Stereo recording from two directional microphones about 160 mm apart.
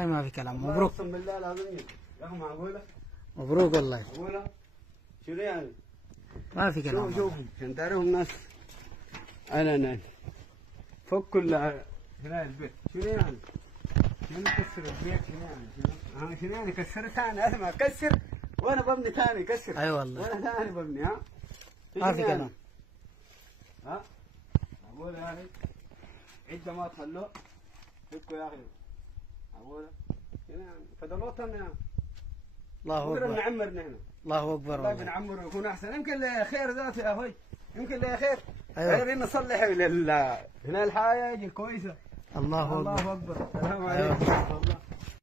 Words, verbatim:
ما في كلام. مبروك اقسم بالله العظيم يا اخي معقوله؟ مبروك والله. معقوله؟ شنو يعني؟ ما في كلام. شوف شوف عشان تعرفهم ناس انا انا فوق كل هنا البيت. شنو يعني؟ شنو كسر البيت؟ شنو يعني؟ شنو؟ شنو يعني كسر ثاني؟ اسمع كسر وانا ببني ثاني كسر. اي والله. وانا ثاني ببني ها؟ ما في كلام. ها؟ معقوله يا اخي؟ عده ما تخلوه فكوا يا اخي. معقوله؟ شنو يعني؟ فده الوطن يعني. الله اكبر. نعمر نحن. الله اكبر. والله بنعمر ويكون احسن. يمكن خير ذاته يا اخوي. يمكن لها خير. ايوه. خير نصلح هنا الحياه يجي كويسه. الله اكبر. الله اكبر. السلام عليكم ورحمه الله.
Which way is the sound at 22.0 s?
15° left (ahead or behind).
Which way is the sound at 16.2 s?
15° left (ahead or behind).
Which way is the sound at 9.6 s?
40° left (ahead or behind).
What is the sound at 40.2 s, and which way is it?
Speech, 30° left (ahead or behind).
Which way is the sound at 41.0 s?
15° left (ahead or behind).